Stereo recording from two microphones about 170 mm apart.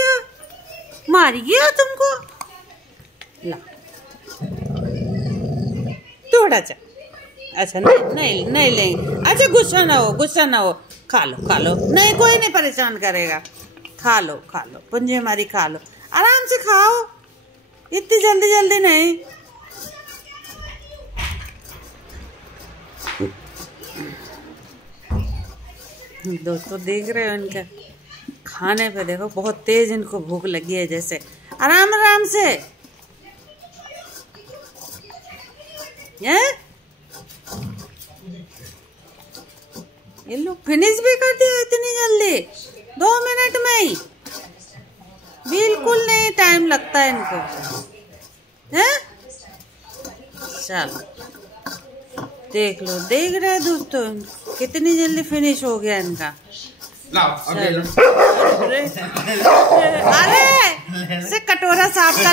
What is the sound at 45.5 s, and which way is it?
Speech, 10° right (ahead or behind).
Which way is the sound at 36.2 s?
5° right (ahead or behind).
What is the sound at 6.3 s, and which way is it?
A woman's voice, 20° right (ahead or behind).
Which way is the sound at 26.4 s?
15° right (ahead or behind).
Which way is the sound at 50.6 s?
5° right (ahead or behind).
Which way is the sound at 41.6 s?
5° right (ahead or behind).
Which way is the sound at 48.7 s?
5° right (ahead or behind).